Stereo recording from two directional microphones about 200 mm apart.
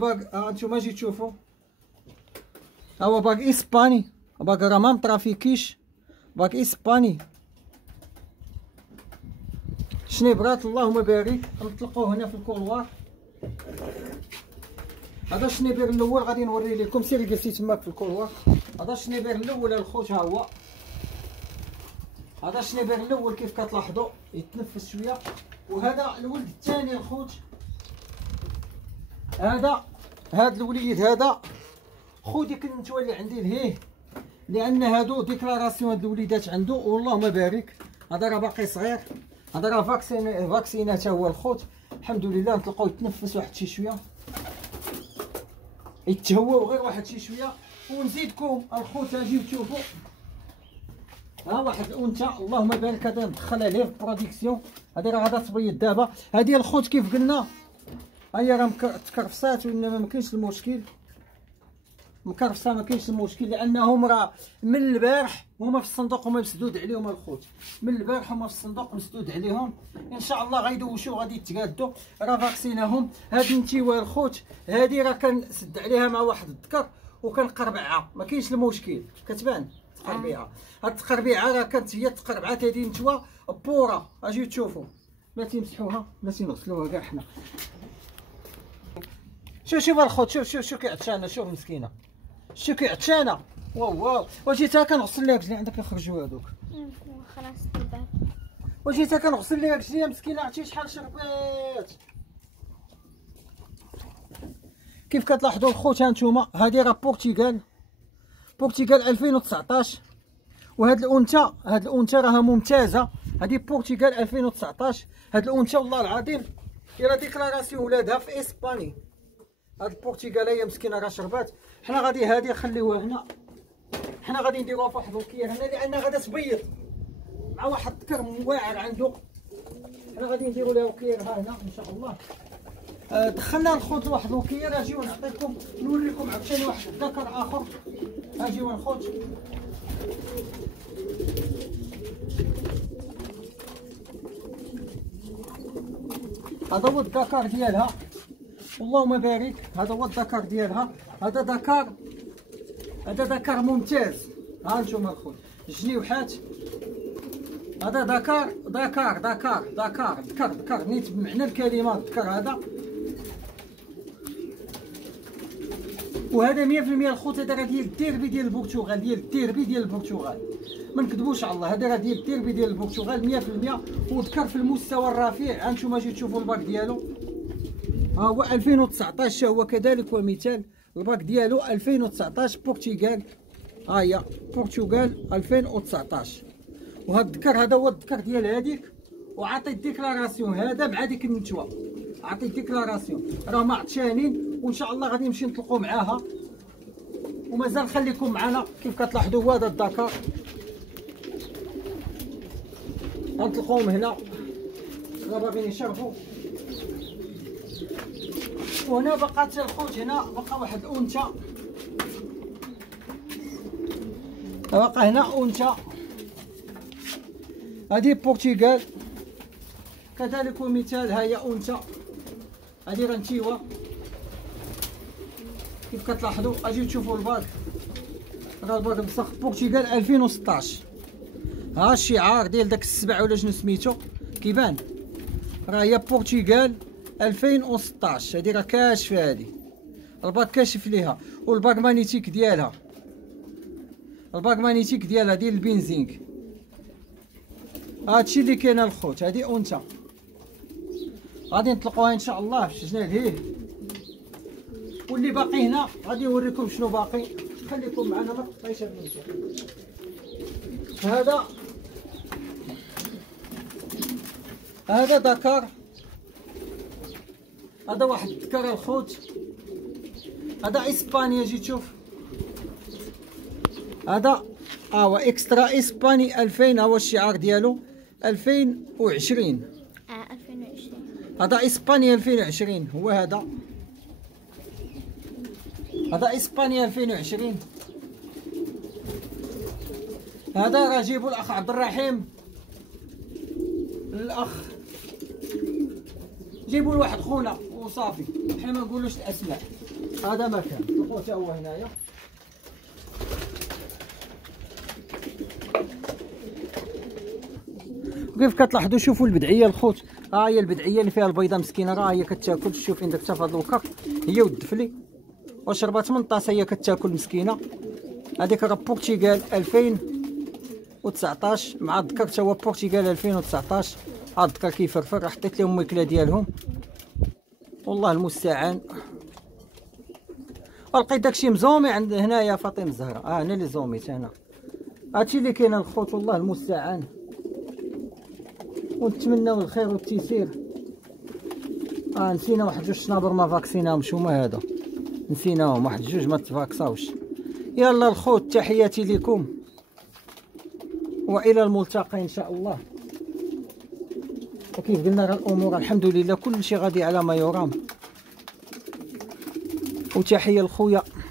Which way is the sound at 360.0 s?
Centre (ahead or behind).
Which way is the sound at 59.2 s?
15° right (ahead or behind).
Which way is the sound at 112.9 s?
5° left (ahead or behind).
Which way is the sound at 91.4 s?
10° left (ahead or behind).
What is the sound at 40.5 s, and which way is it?
Speech, 20° right (ahead or behind).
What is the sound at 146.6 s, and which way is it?
Speech, 30° right (ahead or behind).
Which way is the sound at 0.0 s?
5° right (ahead or behind).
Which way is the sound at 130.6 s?
45° right (ahead or behind).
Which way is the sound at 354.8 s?
15° left (ahead or behind).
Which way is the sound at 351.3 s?
Centre (ahead or behind).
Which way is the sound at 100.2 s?
Centre (ahead or behind).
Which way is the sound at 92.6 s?
30° left (ahead or behind).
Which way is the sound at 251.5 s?
25° right (ahead or behind).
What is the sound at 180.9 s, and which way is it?
Speech, 50° right (ahead or behind).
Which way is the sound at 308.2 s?
5° left (ahead or behind).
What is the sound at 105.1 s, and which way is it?
Speech, 35° left (ahead or behind).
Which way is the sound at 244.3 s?
50° right (ahead or behind).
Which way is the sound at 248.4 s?
45° right (ahead or behind).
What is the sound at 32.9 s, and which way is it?
Speech, 5° right (ahead or behind).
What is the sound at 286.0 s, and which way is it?
Speech, 20° right (ahead or behind).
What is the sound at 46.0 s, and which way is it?
Speech, 30° right (ahead or behind).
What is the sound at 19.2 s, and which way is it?
Speech, 50° right (ahead or behind).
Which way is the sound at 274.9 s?
35° right (ahead or behind).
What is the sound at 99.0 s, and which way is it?
Speech, 15° left (ahead or behind).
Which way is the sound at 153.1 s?
10° right (ahead or behind).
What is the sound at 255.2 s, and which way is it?
Speech, centre (ahead or behind).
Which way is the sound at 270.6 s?
Centre (ahead or behind).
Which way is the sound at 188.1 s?
20° right (ahead or behind).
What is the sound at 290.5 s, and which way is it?
Speech, 20° right (ahead or behind).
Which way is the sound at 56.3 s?
40° left (ahead or behind).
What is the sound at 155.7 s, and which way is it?
Speech, 10° right (ahead or behind).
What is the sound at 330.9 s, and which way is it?
Speech, 5° right (ahead or behind).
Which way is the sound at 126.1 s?
Centre (ahead or behind).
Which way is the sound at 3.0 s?
Centre (ahead or behind).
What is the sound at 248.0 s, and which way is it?
Speech, 40° right (ahead or behind).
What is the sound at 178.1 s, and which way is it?
Speech, 25° right (ahead or behind).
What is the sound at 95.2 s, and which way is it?
Speech, 60° left (ahead or behind).